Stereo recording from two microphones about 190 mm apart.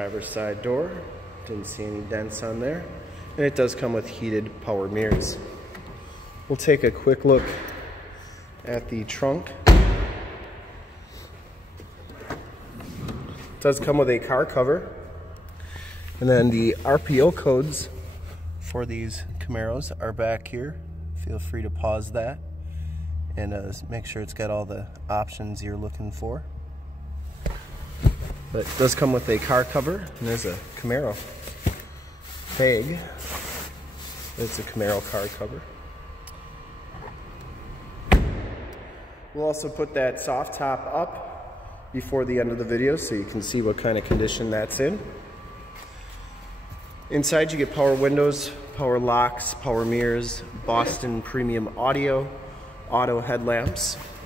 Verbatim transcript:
Driver's side door, didn't see any dents on there. And it does come with heated power mirrors. We'll take a quick look at the trunk. It does come with a car cover. And then the R P O codes for these Camaros are back here. Feel free to pause that and uh, make sure it's got all the options you're looking for. But it does come with a car cover, and there's a Camaro tag. It's a Camaro car cover. We'll also put that soft top up before the end of the video so you can see what kind of condition that's in. Inside you get power windows, power locks, power mirrors, Boston premium audio, auto headlamps.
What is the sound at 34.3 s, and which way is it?
Speech, 15° left (ahead or behind).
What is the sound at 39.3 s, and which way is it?
Speech, 15° left (ahead or behind).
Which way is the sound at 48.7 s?
10° left (ahead or behind).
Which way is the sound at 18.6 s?
5° right (ahead or behind).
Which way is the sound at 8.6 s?
5° left (ahead or behind).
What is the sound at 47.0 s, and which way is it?
A man's voice, centre (ahead or behind).